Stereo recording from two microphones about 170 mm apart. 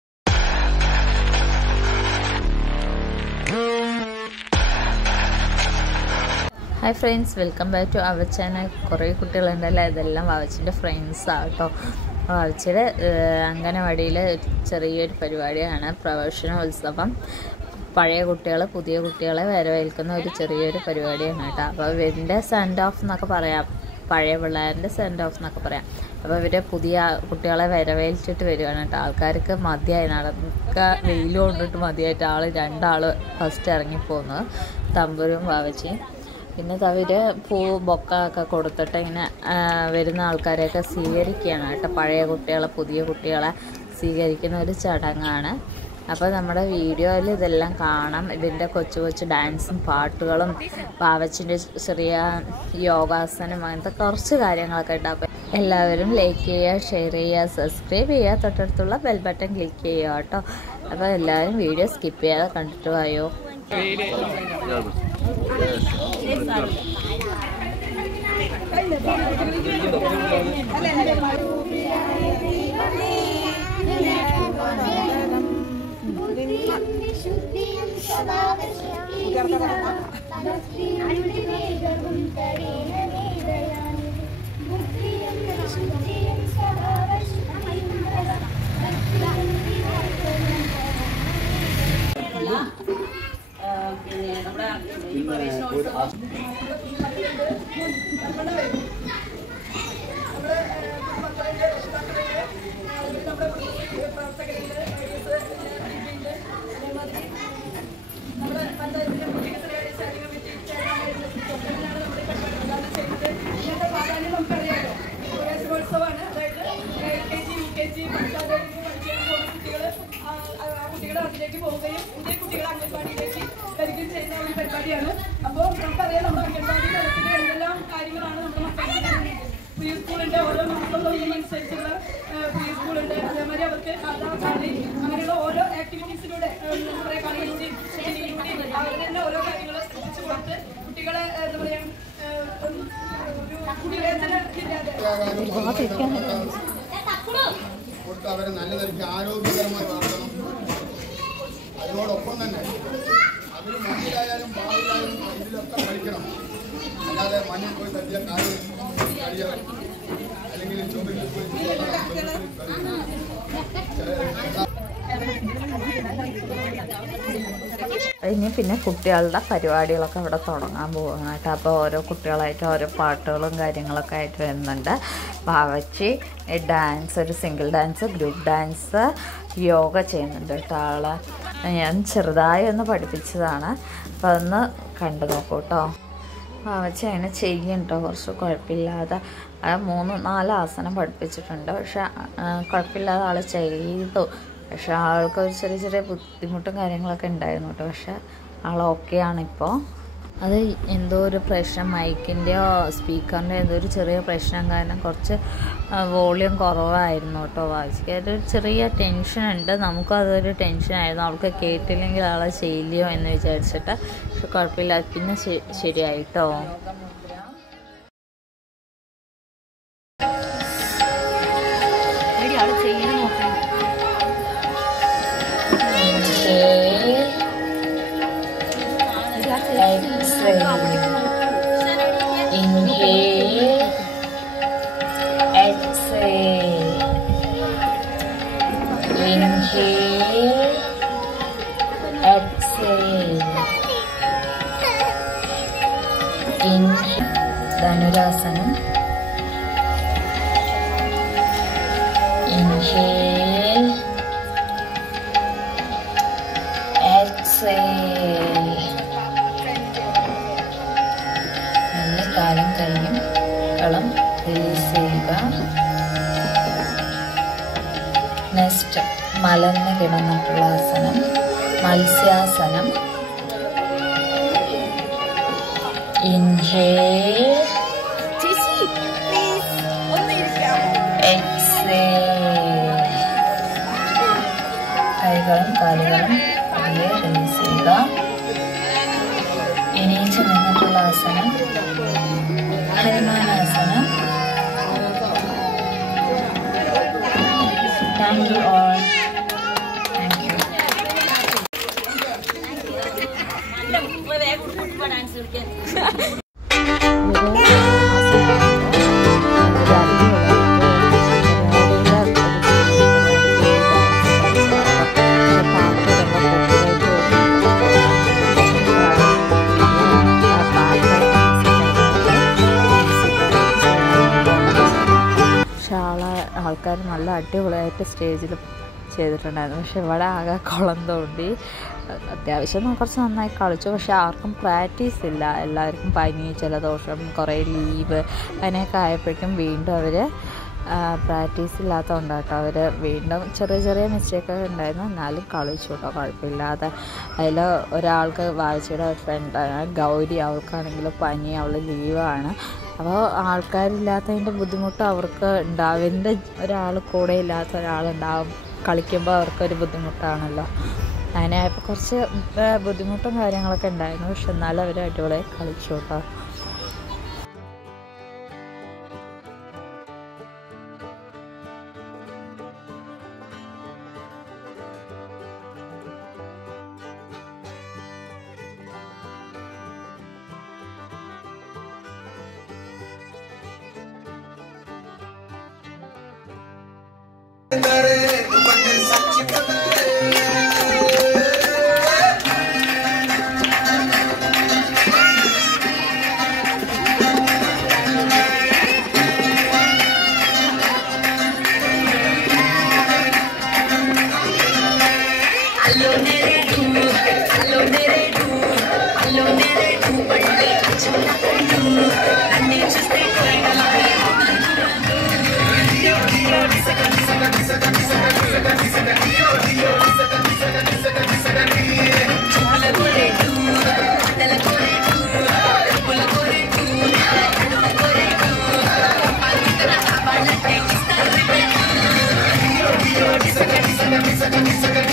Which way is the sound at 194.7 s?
Centre (ahead or behind).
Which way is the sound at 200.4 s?
25° left (ahead or behind).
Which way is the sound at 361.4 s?
10° left (ahead or behind).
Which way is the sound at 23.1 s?
20° left (ahead or behind).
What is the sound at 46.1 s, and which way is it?
A woman's voice, 20° left (ahead or behind).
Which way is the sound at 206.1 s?
10° left (ahead or behind).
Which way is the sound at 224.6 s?
Centre (ahead or behind).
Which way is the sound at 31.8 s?
25° left (ahead or behind).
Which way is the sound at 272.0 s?
20° right (ahead or behind).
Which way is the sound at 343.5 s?
10° left (ahead or behind).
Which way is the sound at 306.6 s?
Centre (ahead or behind).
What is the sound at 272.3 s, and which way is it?
Speech, centre (ahead or behind).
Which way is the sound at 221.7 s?
20° right (ahead or behind).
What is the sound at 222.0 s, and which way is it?
Music, 5° left (ahead or behind).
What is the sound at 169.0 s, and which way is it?
Speech, 5° left (ahead or behind).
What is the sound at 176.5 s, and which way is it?
Speech, 5° right (ahead or behind).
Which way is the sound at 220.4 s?
Centre (ahead or behind).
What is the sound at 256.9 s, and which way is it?
Music, centre (ahead or behind).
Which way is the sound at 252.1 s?
10° left (ahead or behind).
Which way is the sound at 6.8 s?
20° left (ahead or behind).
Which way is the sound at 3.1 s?
Centre (ahead or behind).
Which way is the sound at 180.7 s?
Centre (ahead or behind).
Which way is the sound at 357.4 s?
10° left (ahead or behind).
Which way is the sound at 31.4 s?
5° left (ahead or behind).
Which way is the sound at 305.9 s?
20° right (ahead or behind).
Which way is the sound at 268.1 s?
Centre (ahead or behind).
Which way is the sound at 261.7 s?
Centre (ahead or behind).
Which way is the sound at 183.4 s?
5° right (ahead or behind).